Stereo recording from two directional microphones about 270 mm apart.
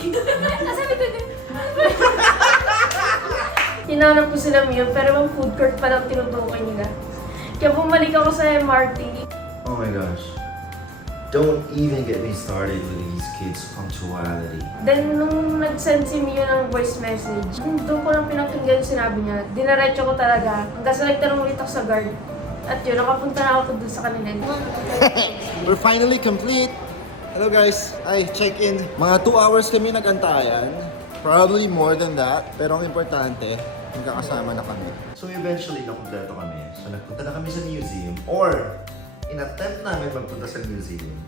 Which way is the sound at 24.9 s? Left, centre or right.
Centre.